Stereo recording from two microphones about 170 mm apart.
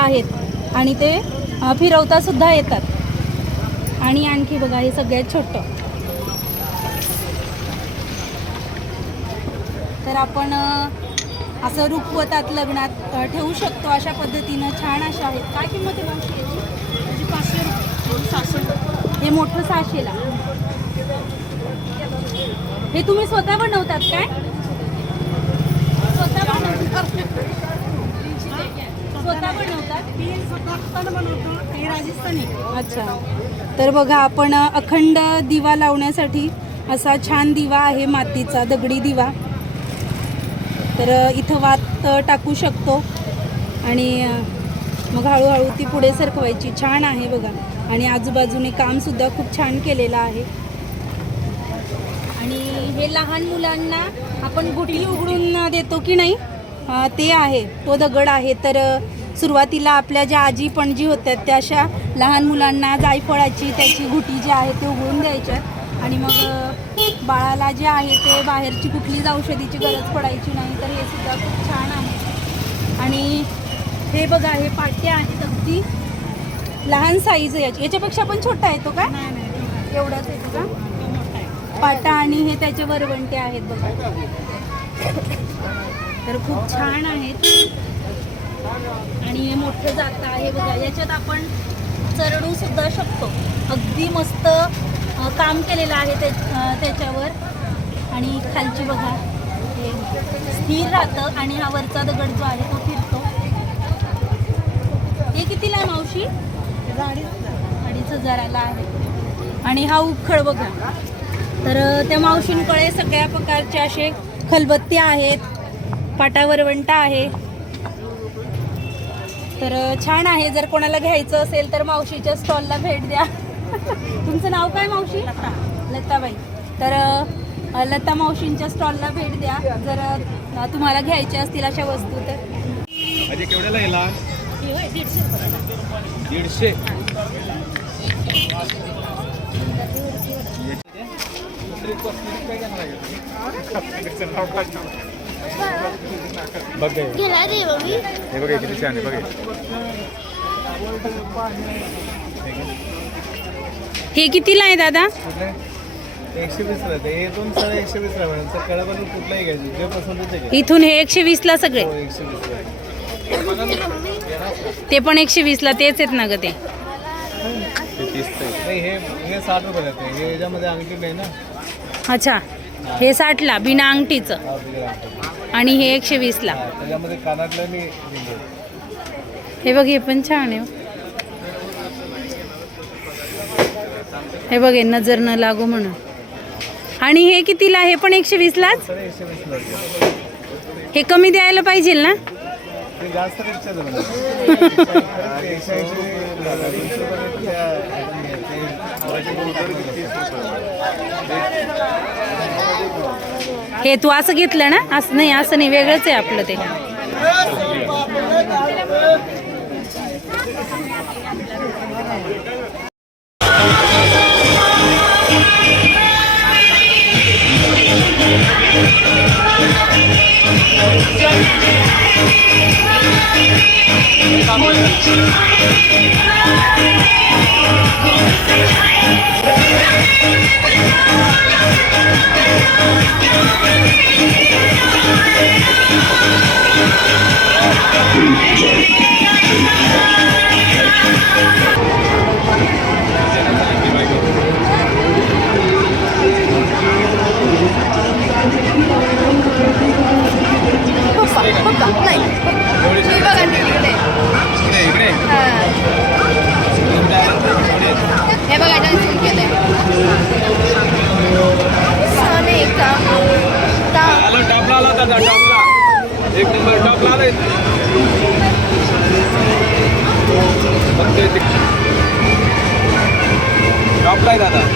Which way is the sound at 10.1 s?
15° right (ahead or behind).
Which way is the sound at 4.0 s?
45° right (ahead or behind).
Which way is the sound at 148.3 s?
15° right (ahead or behind).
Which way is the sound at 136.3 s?
50° right (ahead or behind).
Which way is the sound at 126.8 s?
10° right (ahead or behind).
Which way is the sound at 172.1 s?
15° right (ahead or behind).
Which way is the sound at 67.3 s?
10° right (ahead or behind).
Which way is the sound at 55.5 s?
35° right (ahead or behind).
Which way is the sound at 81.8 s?
20° right (ahead or behind).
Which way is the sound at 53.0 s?
25° right (ahead or behind).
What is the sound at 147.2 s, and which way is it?
Speech, 30° left (ahead or behind).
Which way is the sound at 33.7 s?
30° right (ahead or behind).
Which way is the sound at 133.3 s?
55° right (ahead or behind).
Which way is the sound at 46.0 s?
35° right (ahead or behind).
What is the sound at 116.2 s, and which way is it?
Speech, 45° right (ahead or behind).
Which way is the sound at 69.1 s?
15° right (ahead or behind).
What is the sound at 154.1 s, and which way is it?
A woman's voice, centre (ahead or behind).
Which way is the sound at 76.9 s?
30° right (ahead or behind).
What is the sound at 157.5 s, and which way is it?
Speech, 20° right (ahead or behind).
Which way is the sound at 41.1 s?
35° right (ahead or behind).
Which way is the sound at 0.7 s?
25° right (ahead or behind).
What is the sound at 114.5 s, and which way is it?
Speech, 30° right (ahead or behind).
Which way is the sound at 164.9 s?
Centre (ahead or behind).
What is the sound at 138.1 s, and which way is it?
Run, 45° right (ahead or behind).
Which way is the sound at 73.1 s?
Centre (ahead or behind).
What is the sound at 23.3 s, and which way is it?
Speech, centre (ahead or behind).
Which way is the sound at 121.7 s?
20° right (ahead or behind).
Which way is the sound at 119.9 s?
20° right (ahead or behind).